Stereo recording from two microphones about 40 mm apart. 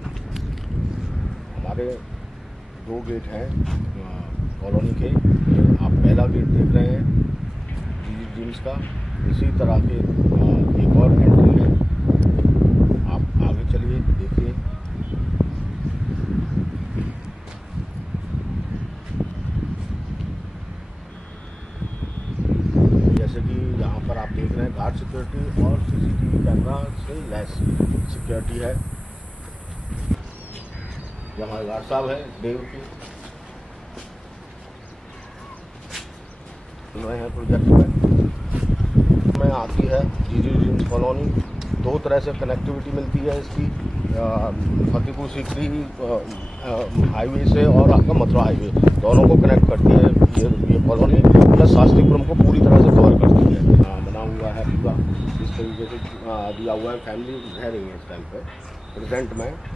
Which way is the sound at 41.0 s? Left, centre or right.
Centre.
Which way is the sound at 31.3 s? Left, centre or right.
Centre.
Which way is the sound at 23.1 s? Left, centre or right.
Centre.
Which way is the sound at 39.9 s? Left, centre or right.
Centre.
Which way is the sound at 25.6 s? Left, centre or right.
Centre.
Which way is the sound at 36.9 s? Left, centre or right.
Left.